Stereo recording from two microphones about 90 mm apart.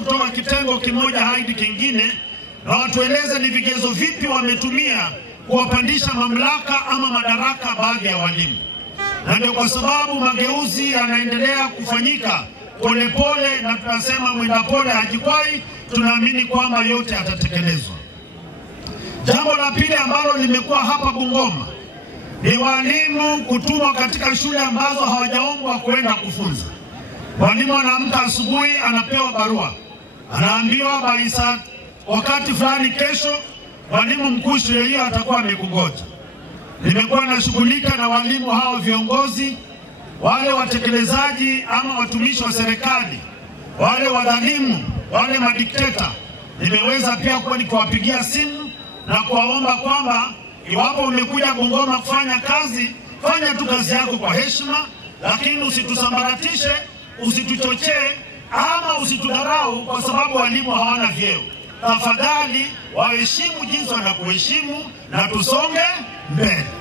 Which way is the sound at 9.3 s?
25° left (ahead or behind).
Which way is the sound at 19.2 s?
25° left (ahead or behind).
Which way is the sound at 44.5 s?
25° left (ahead or behind).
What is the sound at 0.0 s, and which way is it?
A man's voice, 25° left (ahead or behind).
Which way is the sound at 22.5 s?
25° left (ahead or behind).